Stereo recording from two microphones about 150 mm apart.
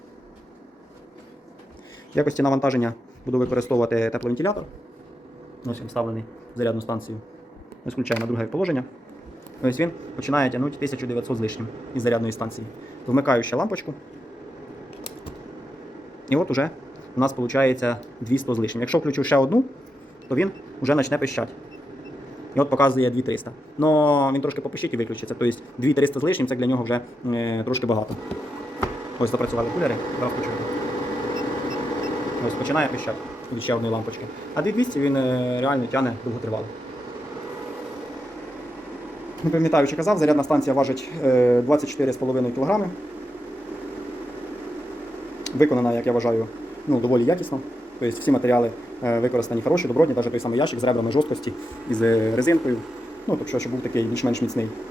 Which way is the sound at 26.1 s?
35° left (ahead or behind).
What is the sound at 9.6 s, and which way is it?
Speech, 20° left (ahead or behind).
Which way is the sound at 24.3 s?
15° left (ahead or behind).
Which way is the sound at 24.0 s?
30° left (ahead or behind).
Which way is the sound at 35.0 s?
25° left (ahead or behind).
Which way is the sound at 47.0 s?
30° left (ahead or behind).